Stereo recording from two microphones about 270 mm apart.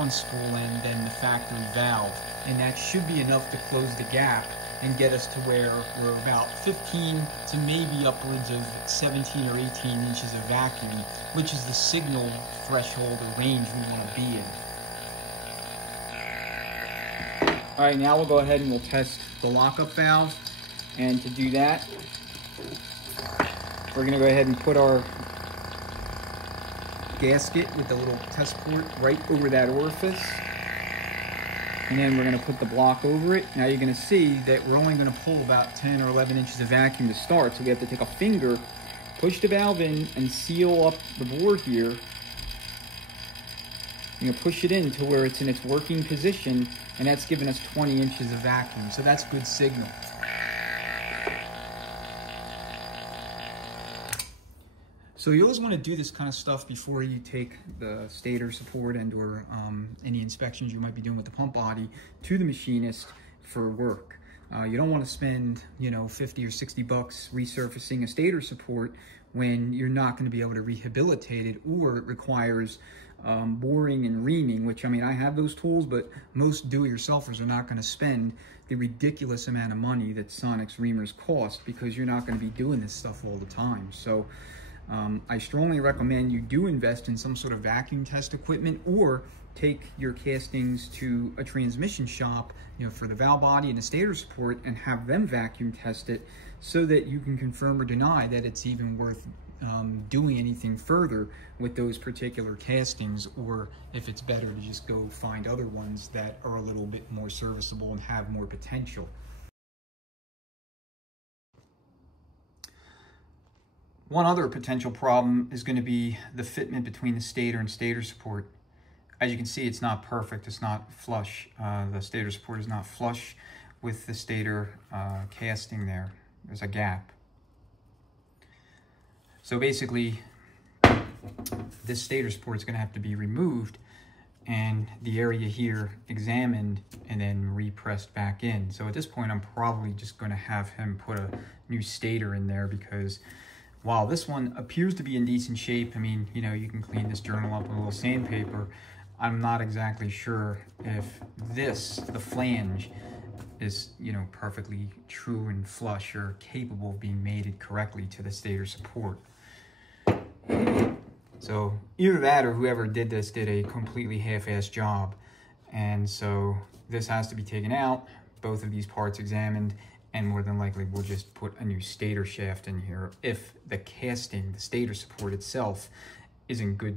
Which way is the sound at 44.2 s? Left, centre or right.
Right.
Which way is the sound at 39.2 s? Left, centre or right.
Right.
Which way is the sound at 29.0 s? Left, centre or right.
Right.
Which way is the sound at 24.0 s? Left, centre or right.
Right.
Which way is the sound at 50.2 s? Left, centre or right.
Centre.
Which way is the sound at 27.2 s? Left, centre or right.
Right.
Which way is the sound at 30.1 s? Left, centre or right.
Centre.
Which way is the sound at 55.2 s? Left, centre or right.
Right.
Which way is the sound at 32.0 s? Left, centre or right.
Right.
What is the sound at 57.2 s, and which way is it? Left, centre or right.
Speech, right.